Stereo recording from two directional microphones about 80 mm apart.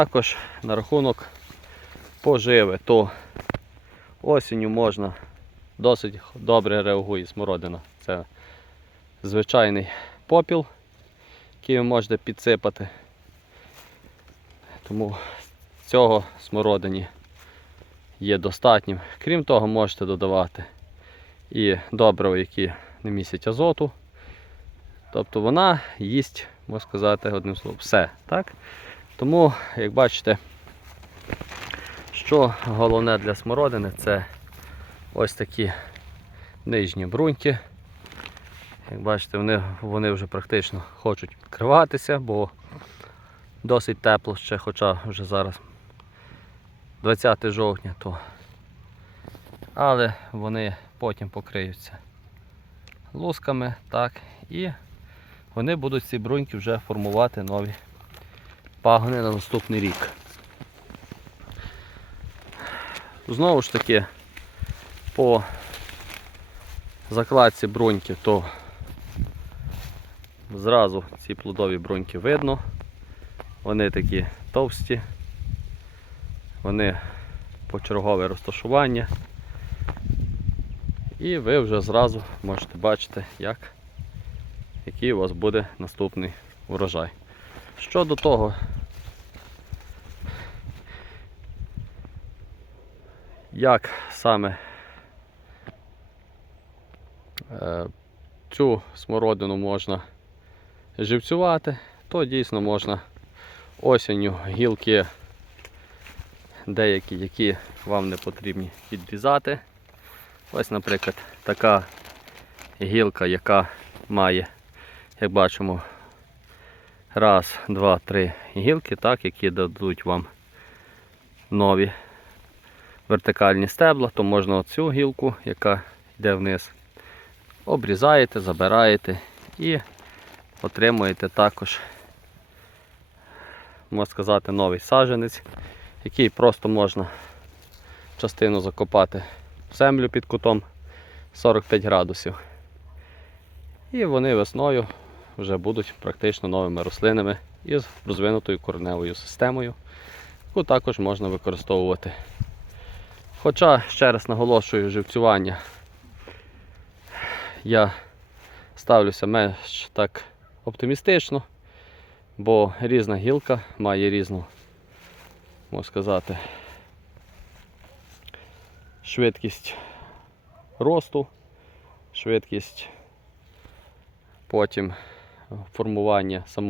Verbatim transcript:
Також на рахунок поживи, то осінню можна, досить добре реагує смородина. Це звичайний попіл, який ви можете підсипати. Тому цього смородині є достатнім. Крім того, можете додавати і добрива, які не містять азоту. Тобто вона їсть, можна сказати, одним словом, все. Так? Тому, як бачите, що головне для смородини, це ось такі нижні бруньки. Як бачите, вони, вони вже практично хочуть відкриватися, бо досить тепло ще, хоча вже зараз двадцяте жовтня, то. Але вони потім покриються лусками, так, і вони будуть ці бруньки вже формувати нові пагони на наступний рік. Знову ж таки, по закладці бруньки, то зразу ці плодові бруньки видно. Вони такі товсті, вони почергове розташування. І ви вже зразу можете бачити, як, який у вас буде наступний урожай. Щодо того, як саме е, цю смородину можна живцювати, то дійсно можна осінню гілки деякі, які вам не потрібні, відрізати. Ось, наприклад, така гілка, яка має, як бачимо, раз, два, три гілки, так, які дадуть вам нові вертикальні стебла, то можна оцю гілку, яка йде вниз, обрізаєте, забираєте і отримуєте також, можна сказати, новий саджанець, який просто можна частину закопати в землю під кутом сорок п'ять градусів. І вони весною вже будуть практично новими рослинами із розвинутою кореневою системою, яку також можна використовувати. Хоча, ще раз наголошую, живцювання я ставлюся менш так оптимістично, бо різна гілка має різну, можна сказати, швидкість росту, швидкість потім формування самого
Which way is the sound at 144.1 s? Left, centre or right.
Left.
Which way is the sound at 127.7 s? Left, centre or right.
Left.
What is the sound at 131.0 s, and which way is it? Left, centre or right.
Speech, left.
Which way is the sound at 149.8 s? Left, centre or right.
Left.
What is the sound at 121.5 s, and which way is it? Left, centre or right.
Speech, left.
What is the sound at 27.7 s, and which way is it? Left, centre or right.
Speech, left.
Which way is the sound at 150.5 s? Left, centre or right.
Left.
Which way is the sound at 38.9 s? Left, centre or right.
Left.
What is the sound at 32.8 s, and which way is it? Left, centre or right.
Speech, left.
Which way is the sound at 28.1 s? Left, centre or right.
Left.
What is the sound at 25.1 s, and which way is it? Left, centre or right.
Speech, left.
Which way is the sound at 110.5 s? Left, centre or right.
Centre.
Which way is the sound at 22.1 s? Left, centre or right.
Left.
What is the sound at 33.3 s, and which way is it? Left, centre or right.
Speech, left.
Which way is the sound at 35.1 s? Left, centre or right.
Left.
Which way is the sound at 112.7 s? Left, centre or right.
Centre.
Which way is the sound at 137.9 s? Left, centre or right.
Left.